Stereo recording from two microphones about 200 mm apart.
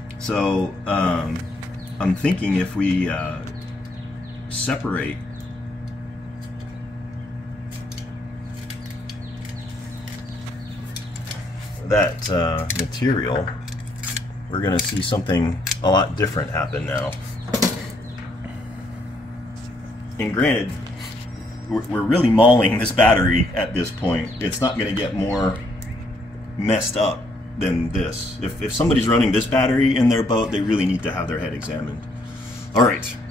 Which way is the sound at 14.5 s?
25° left (ahead or behind).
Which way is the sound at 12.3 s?
20° left (ahead or behind).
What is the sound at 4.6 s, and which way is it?
Speech, 5° left (ahead or behind).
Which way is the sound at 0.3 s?
5° left (ahead or behind).